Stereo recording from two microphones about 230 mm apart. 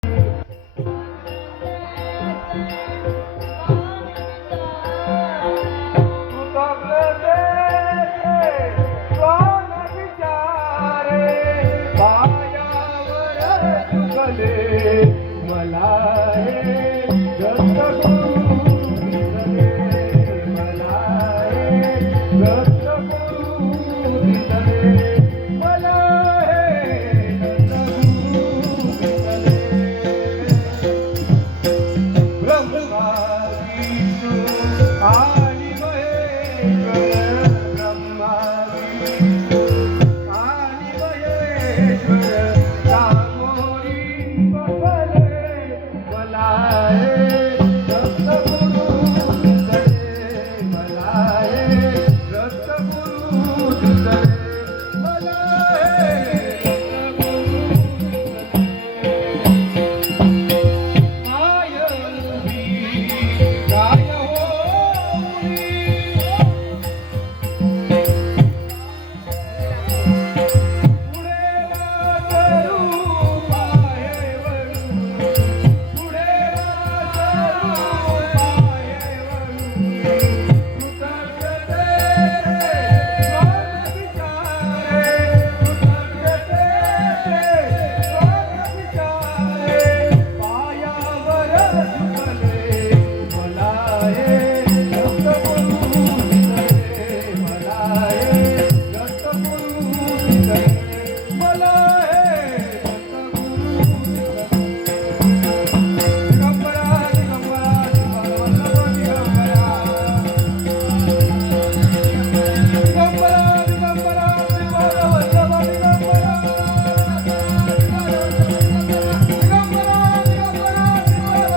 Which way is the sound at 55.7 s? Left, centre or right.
Right.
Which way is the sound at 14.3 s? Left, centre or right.
Right.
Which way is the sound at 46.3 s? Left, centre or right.
Right.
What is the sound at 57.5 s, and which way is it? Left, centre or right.
Music, right.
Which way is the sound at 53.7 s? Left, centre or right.
Right.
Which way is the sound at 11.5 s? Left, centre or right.
Right.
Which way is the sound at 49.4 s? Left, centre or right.
Right.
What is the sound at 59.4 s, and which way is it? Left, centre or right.
Music, right.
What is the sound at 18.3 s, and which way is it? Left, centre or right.
Music, right.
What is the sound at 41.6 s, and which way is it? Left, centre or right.
Music, right.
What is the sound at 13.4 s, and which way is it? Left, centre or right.
Music, right.